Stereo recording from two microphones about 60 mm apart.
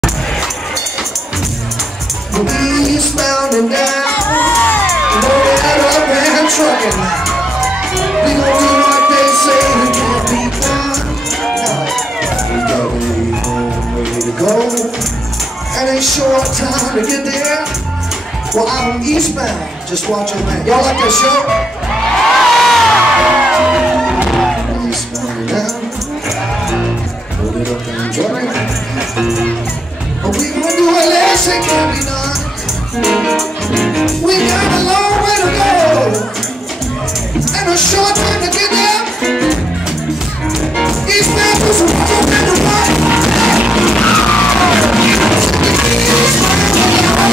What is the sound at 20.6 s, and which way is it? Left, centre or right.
Music, centre.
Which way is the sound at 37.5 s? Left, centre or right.
Centre.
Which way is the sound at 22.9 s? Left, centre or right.
Centre.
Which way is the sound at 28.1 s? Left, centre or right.
Centre.